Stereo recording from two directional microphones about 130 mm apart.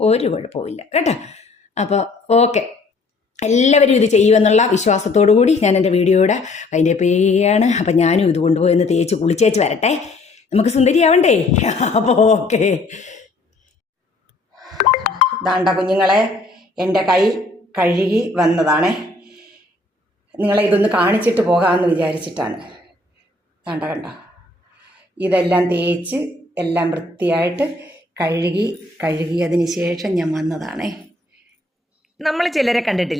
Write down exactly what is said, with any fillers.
ഒരു കുഴപ്പമില്ല കേട്ടോ. അപ്പോൾ ഓക്കെ, എല്ലാവരും ഇത് ചെയ്യുമെന്നുള്ള വിശ്വാസത്തോടു കൂടി ഞാൻ എൻ്റെ വീഡിയോയുടെ അതിൻ്റെ പേയാണ്. അപ്പം ഞാനും ഇത് കൊണ്ടുപോയെന്ന് തേച്ച് കുളിച്ചേച്ച് വരട്ടെ, നമുക്ക് സുന്ദരിയാവണ്ടേ. അപ്പോൾ ഓക്കെ, ദാണ്ട കുഞ്ഞുങ്ങളെ എൻ്റെ കൈ കഴുകി വന്നതാണേ. നിങ്ങളെ ഇതൊന്ന് കാണിച്ചിട്ട് പോകാമെന്ന് വിചാരിച്ചിട്ടാണ്. ദാണ്ട കണ്ടോ, ഇതെല്ലാം തേച്ച് എല്ലാം വൃത്തിയായിട്ട് കഴുകി കഴുകിയതിന് ശേഷം ഞാൻ വന്നതാണേ. നമ്മൾ ചിലരെ കണ്ടിട്ടില്ലേ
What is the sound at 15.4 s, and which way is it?
Speech, 5° right (ahead or behind).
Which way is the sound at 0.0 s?
55° left (ahead or behind).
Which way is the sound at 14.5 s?
Centre (ahead or behind).